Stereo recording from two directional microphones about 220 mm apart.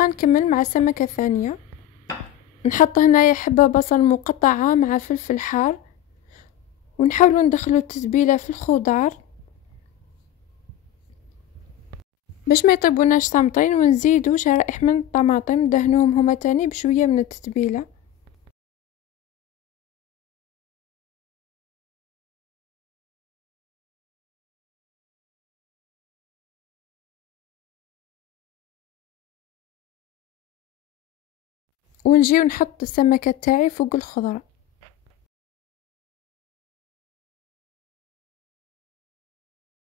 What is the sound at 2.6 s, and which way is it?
Speech, 35° left (ahead or behind).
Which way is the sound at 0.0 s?
35° left (ahead or behind).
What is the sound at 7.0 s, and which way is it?
Speech, 35° left (ahead or behind).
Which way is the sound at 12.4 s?
45° left (ahead or behind).